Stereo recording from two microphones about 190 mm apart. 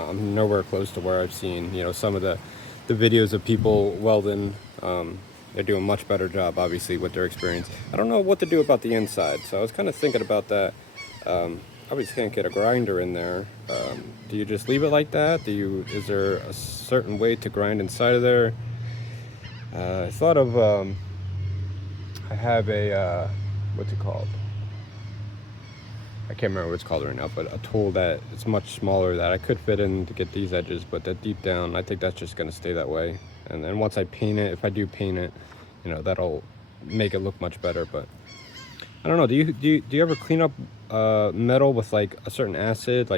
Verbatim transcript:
I'm nowhere close to where I've seen, you know, some of the, the videos of people welding. Um, they're doing a much better job, obviously, with their experience. I don't know what to do about the inside, so I was kind of thinking about that. Um, obviously can't get a grinder in there. Um, do you just leave it like that? Do you, is there a certain way to grind inside of there? Uh, I thought of, um, I have a, uh, what's it called? I can't remember what it's called right now, but a tool that it's much smaller that I could fit in to get these edges, but that deep down, I think that's just going to stay that way. And then once I paint it, if I do paint it, you know, that'll make it look much better. But I don't know, do you do you, do you ever clean up uh, metal with like a certain acid, like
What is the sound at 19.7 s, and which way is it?
Speech, 35° left (ahead or behind).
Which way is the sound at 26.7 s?
30° left (ahead or behind).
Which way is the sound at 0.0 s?
30° left (ahead or behind).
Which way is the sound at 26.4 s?
5° left (ahead or behind).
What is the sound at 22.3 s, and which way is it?
Speech, 10° left (ahead or behind).